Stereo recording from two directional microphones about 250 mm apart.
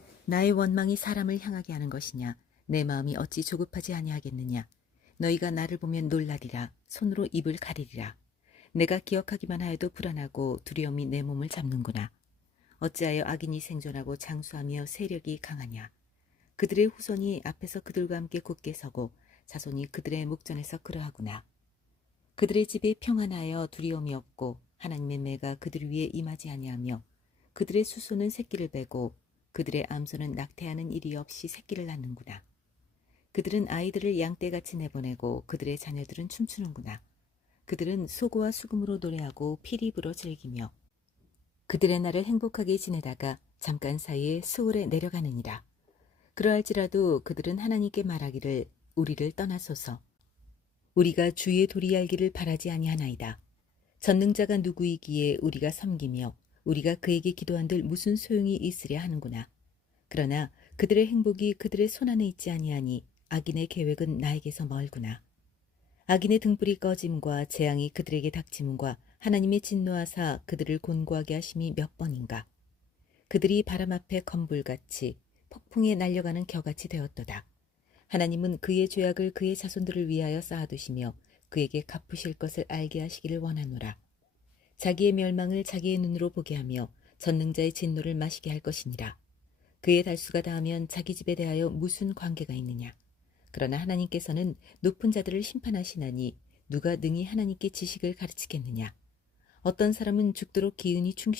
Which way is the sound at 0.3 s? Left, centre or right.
Left.